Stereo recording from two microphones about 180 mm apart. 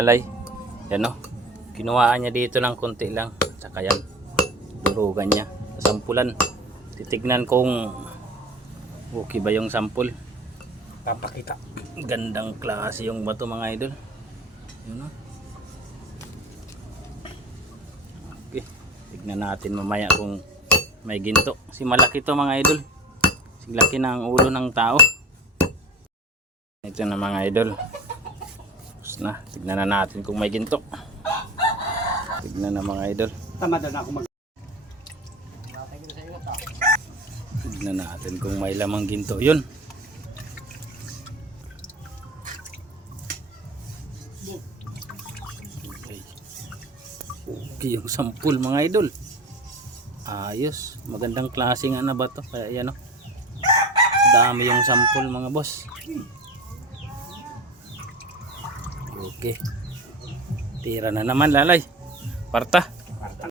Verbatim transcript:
Alay, yan o. Kinuhaan niya dito ng konti lang. Tsaka yan, durugan niya. Sampulan. Titignan kung okay ba yung sampul. Papakita. Gandang klase yung bato mga idol. Yun o. Okay. Tignan natin mamaya kung may ginto. Si malaki to mga idol. Si laki ng ulo ng tao. Ito na mga idol. Na, tignan na natin kung may ginto. Tignan na mga idol. Tamad na ako mag Tignan natin kung may lamang ginto. Yun. Okay. Okay, yung sampul mga idol. Ayos. Magandang klase nga na ba to? Kaya yan o. Dami yung sampul mga boss. Okay. Tira na naman lalay. Parta.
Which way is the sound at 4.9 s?
15° right (ahead or behind).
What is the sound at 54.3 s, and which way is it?
Speech, 15° right (ahead or behind).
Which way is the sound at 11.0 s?
55° left (ahead or behind).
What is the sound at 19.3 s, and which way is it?
Speech, 10° right (ahead or behind).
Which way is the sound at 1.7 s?
Centre (ahead or behind).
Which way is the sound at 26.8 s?
5° right (ahead or behind).